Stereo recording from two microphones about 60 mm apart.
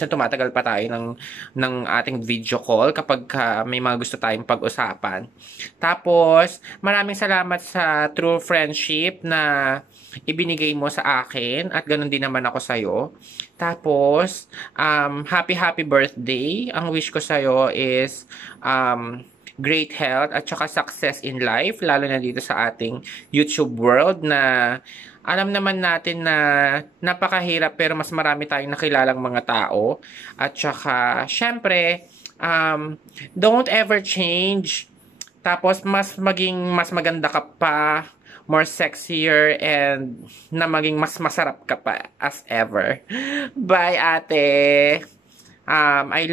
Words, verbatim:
tumatagal pa tayo ng, ng ating video call kapag uh, may mga gusto tayong pag-usapan. Tapos, maraming salamat sa true friendship na ibinigay mo sa akin at ganun din naman ako sa'yo. Tapos, um, happy happy birthday. Ang wish ko sa'yo is um, great health at saka success in life, lalo na dito sa ating YouTube world na alam naman natin na napakahirap pero mas marami tayong nakilalang mga tao. At saka, syempre, um, don't ever change. Tapos, mas maging mas maganda ka pa, more sexier, and na maging mas masarap ka pa as ever. Bye, ate! Um, I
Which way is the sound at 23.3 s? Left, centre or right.
Left.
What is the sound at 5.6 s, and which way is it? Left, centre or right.
Speech, left.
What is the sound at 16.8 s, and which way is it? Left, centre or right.
Speech, left.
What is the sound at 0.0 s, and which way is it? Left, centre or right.
Speech, left.